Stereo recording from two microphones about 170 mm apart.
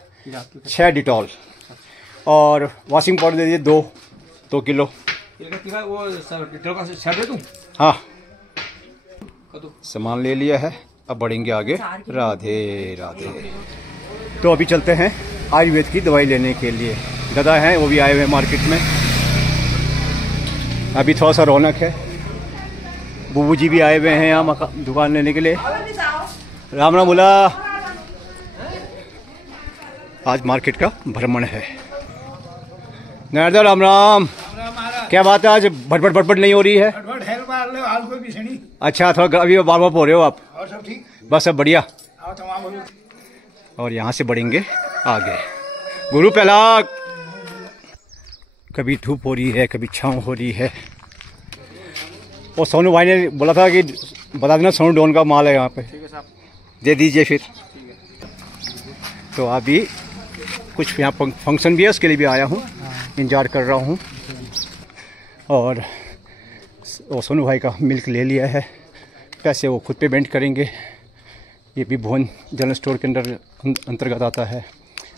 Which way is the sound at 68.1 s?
5° right (ahead or behind).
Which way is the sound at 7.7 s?
5° left (ahead or behind).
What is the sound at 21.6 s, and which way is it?
Speech, 25° right (ahead or behind).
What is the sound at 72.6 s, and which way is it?
Speech, 20° right (ahead or behind).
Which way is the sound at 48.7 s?
5° left (ahead or behind).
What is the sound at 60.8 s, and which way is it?
Speech, centre (ahead or behind).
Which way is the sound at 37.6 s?
Centre (ahead or behind).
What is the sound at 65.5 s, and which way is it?
Speech, 15° right (ahead or behind).